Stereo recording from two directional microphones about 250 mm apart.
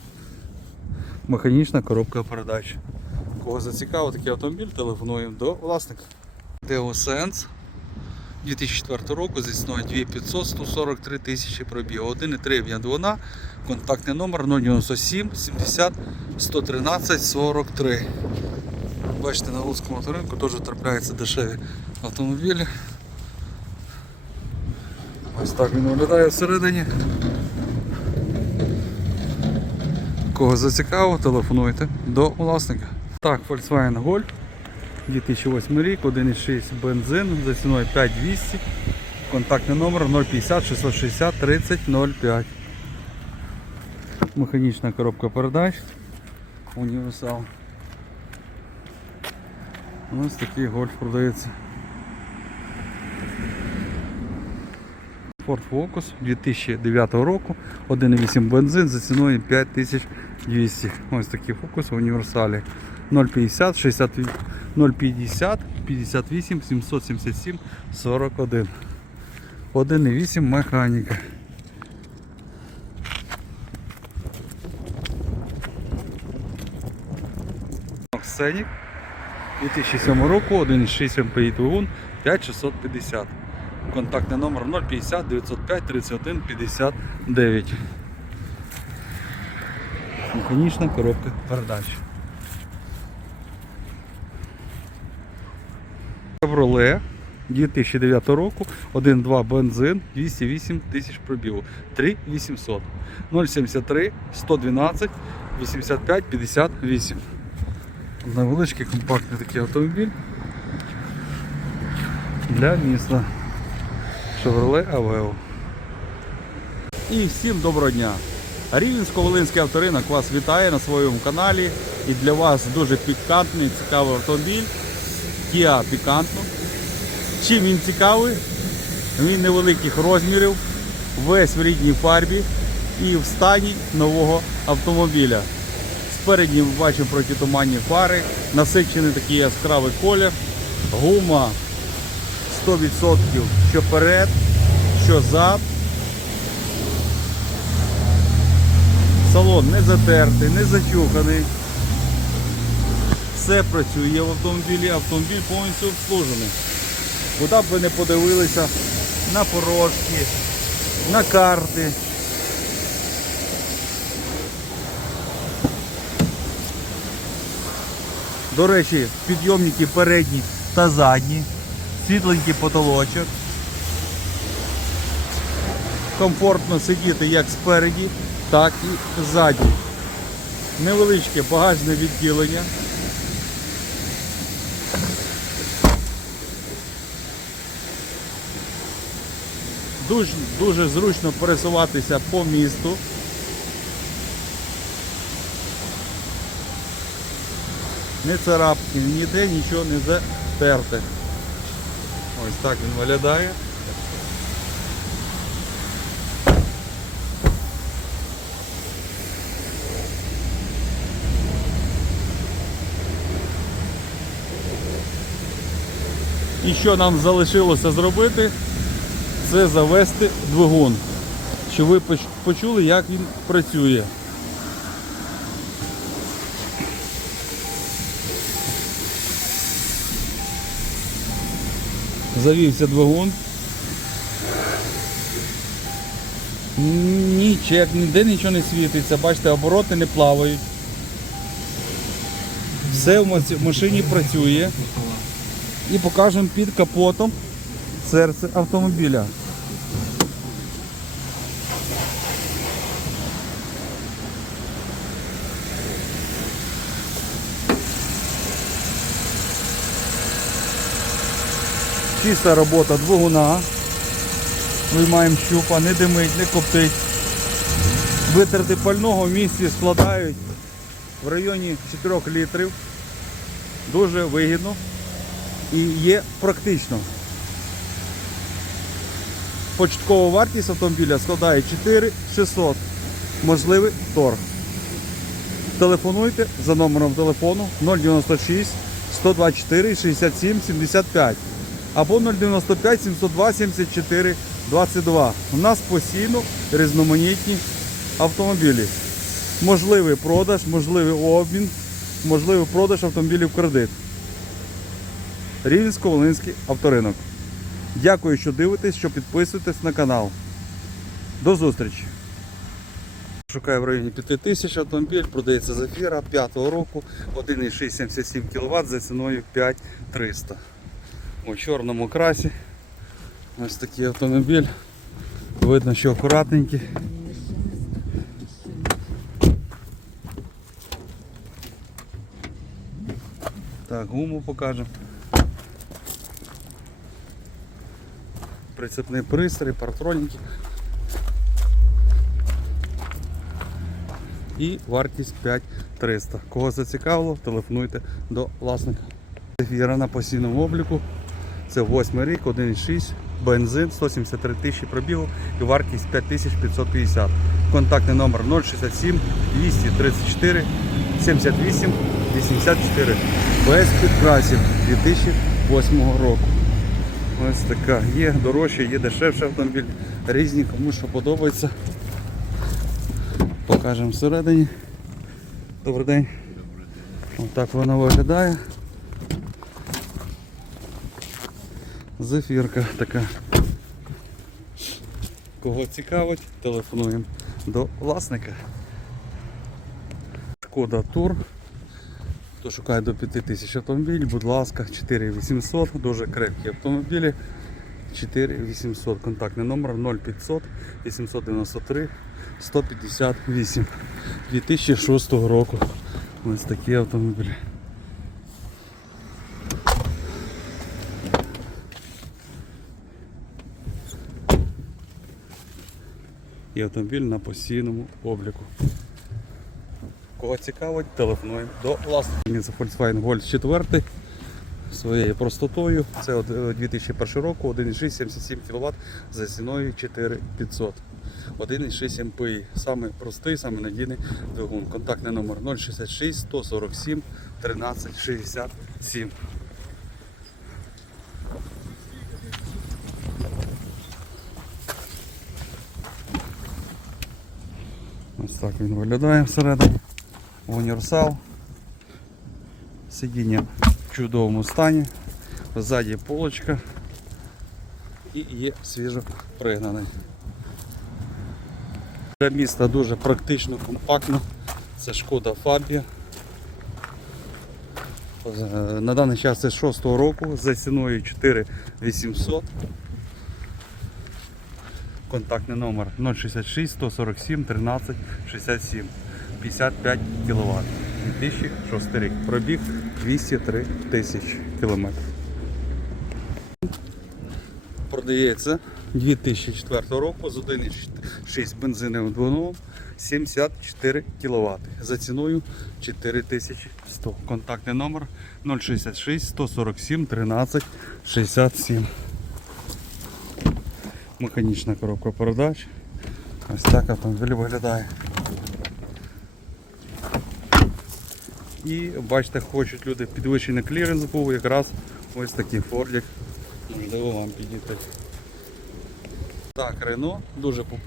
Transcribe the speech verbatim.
Механічна коробка передач. Кого зацікавив такий автомобіль, телефонуємо до власника. Део Сенс дві тисячі четвертого року зі ціною дві тисячі п'ятсот, сто сорок три тисячі пробігу. один і три двигуна, контактний номер нуль дев'яносто сім сімдесят сто тринадцять сорок три. Бачите, на луцькому авторинку теж трапляються дешеві автомобілі. Ось так він виглядає всередині. Кого зацікавило, телефонуйте до власника. Так, Volkswagen Golf, дві тисячі восьмий рік, один і шість бензин, за ціною п'ять тисяч двісті, контактний номер нуль п'ятдесят шістсот шістдесят тридцять нуль п'ять. Механічна коробка передач, універсал. Ось такий Golf продається. Ford Focus дві тисячі дев'ятого року, один і вісім бензин, за ціною п'ять тисяч двісті. Ось такі Focus в універсалі. нуль п'ятдесят шістдесят нуль п'ятдесят п'ятдесят вісім сімсот сімдесят сім сорок один. один і вісім механіка. Сценік дві тисячі сьомого року, один і шість ем пі і двигун, п'ять тисяч шістсот п'ятдесят. Контактний номер нуль п'ятдесят дев'ятсот п'ять тридцять один п'ятдесят дев'ять. Механічна коробка передач. Chevrolet дві тисячі дев'ятого року, один і два бензин, двісті вісім тисяч пробігу, три тисячі вісімсот, нуль сімдесят три сто дванадцять вісімдесят п'ять п'ятдесят вісім. Невеличкий компактний такий автомобіль для міста. Chevrolet Aveo. І всім доброго дня! Рівненсько-Волинський авторинок вас вітає на своєму каналі. І для вас дуже пікантний, цікавий автомобіль Kia Picanto. Чим він цікавий? Він невеликих розмірів, весь в рідній фарбі і в стані нового автомобіля. Спереді ми бачимо протитуманні фари, насичений такий яскравий колір, гума сто відсотків що перед, що зад. Салон не затертий, не зачуханий. Все працює в автомобілі, автомобіль повністю обслужений. Куди б ви не подивилися, на порожки, на карти. До речі, підйомники передні та задні, світленький потолочок. Комфортно сидіти як спереді, так і ззаді. Невеличке багажне відділення. Дуже, дуже зручно пересуватися по місту. Не царапки, ніде нічого не затерте. Ось так він виглядає. І що нам залишилося зробити, це завести двигун, щоб ви почули, як він працює. Завівся двигун. Нічек, ніде нічого не світиться, бачите, обороти не плавають. Все в машині працює. І покажемо під капотом серце автомобіля. Чиста робота двигуна. Виймаємо щупа, не димить, не коптить. Витрати пального в місці складають в районі чотирьох літрів. Дуже вигідно і є практично. Початкова вартість автомобіля складає чотири тисячі шістсот. Можливий торг. Телефонуйте за номером телефону нуль дев'яносто шість сто двадцять чотири шістдесят сім сімдесят п'ять або нуль дев'яносто п'ять сімсот два сімдесят чотири двадцять два. У нас постійно різноманітні автомобілі. Можливий продаж, можливий обмін, можливий продаж автомобілів в кредит. Рівненсько-Волинський авторинок. Дякую, що дивитесь, що підписуєтесь на канал. До зустрічі! Шукаю в районі п'яти тисяч автомобіль, продається Зафіра п'ятого року, один і шість сімдесят сім кіловат за ціною п'ять тисяч триста. У чорному красі. Ось такий автомобіль. Видно, що акуратненький. Так, гуму покажемо. Прицепний пристрій, партроніки. І вартість п'ять тисяч триста. Кого зацікавило, телефонуйте до власника. Зафіра на постійному обліку. Це восьмий рік, один і шість, бензин, сто сімдесят три тисячі пробігу і вартість п'ять тисяч п'ятсот п'ятдесят. Контактний номер нуль шістдесят сім двісті тридцять чотири сімдесят вісім вісімдесят чотири. Без підкрасів дві тисячі восьмого року. Ось така. Є дорожче, є дешевший автомобіль. Різні, кому що подобається. Покажемо всередині. Добрий день. Ось так вона виглядає. Зафірка така. Кого цікавить, телефонуємо до власника. Шкода Тур. Хто шукає до п'яти тисяч автомобілів, будь ласка, чотири тисячі вісімсот, дуже крепкі автомобілі. чотири тисячі вісімсот, контактний номер нуль п'ятсот вісімсот дев'яносто три сто п'ятдесят вісім. дві тисячі шостого року. Ось такі автомобілі. І автомобіль на постійному обліку. Кого цікавить, телефонуємо до власника. Це Volkswagen Golf чотири своєю простотою. Це дві тисячі першого року, один і шість сімдесят сім кіловат за ціною чотири тисячі п'ятсот. один і шість ем пі і. Самий простий, самий надійний двигун. Контактний номер нуль шістдесят шість сто сорок сім тринадцять шістдесят сім. Ось так він виглядає всередині. Універсал. Сидіння в чудовому стані. Ззаді полочка. І є свіжо пригнаний. Для міста дуже практично, компактно. Це Шкода Фабія. На даний час це шостого року за ціною чотири тисячі вісімсот. Контактний номер нуль шістдесят шість сто сорок сім тринадцять шістдесят сім. п'ятдесят п'ять кіловат. дві тисячі шостий рік. Пробіг двісті три тисячі кілометрів. Продається дві тисячі четвертого року з один і шість бензиновим двигуном, сімдесят чотири кіловати. За ціною чотири тисячі сто. Контактний номер нуль шістдесят шість сто сорок сім тринадцять шістдесят сім. Механічна коробка передач. Ось так автомобіль виглядає. І бачите, хочуть люди підвищений кліренс був, якраз ось такий фордик, можливо вам підійти. Так, Рено, дуже популярний.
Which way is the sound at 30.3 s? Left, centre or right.
Centre.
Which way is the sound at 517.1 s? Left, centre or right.
Left.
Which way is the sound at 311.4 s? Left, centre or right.
Centre.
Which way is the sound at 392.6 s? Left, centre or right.
Centre.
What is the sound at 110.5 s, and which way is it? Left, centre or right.
Vehicle, left.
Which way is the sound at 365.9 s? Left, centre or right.
Left.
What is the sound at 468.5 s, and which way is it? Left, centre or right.
Speech, centre.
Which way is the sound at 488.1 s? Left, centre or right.
Centre.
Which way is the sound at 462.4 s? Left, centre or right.
Centre.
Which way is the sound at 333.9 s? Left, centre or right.
Centre.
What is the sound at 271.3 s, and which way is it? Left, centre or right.
Speech, centre.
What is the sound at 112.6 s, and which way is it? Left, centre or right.
Speech, centre.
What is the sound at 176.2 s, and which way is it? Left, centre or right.
Speech, centre.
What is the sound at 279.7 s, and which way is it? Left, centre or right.
Speech, centre.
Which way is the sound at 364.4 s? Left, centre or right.
Left.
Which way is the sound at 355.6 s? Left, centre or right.
Centre.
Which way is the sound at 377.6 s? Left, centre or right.
Centre.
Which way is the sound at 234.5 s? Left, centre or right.
Left.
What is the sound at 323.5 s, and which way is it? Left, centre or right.
Speech, centre.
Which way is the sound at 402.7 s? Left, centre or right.
Centre.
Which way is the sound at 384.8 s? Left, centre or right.
Left.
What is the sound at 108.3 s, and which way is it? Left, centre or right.
Speech, centre.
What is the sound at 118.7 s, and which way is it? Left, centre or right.
Speech, centre.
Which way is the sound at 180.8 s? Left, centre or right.
Centre.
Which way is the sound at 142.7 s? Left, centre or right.
Centre.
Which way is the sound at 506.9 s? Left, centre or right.
Centre.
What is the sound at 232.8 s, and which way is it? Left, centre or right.
Speech, right.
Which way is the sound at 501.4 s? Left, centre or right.
Left.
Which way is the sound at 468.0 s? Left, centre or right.
Centre.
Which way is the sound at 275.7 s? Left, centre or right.
Centre.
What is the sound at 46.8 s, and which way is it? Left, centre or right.
Speech, centre.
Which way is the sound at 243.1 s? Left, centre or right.
Right.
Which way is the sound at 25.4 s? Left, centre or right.
Centre.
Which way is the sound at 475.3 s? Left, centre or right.
Centre.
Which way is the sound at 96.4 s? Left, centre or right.
Centre.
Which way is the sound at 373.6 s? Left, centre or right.
Left.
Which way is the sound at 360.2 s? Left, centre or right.
Centre.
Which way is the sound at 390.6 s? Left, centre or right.
Centre.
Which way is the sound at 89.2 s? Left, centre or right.
Left.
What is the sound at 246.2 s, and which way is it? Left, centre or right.
Speech, right.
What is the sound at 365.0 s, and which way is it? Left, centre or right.
Speech, centre.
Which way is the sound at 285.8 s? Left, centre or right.
Centre.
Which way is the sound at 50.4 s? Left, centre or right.
Centre.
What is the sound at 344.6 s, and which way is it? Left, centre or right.
Speech, left.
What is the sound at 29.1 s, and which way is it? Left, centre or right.
Vehicle, left.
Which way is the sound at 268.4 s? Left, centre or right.
Centre.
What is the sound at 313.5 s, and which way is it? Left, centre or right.
Speech, centre.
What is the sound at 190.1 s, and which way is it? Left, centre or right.
Speech, centre.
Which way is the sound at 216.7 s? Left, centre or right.
Centre.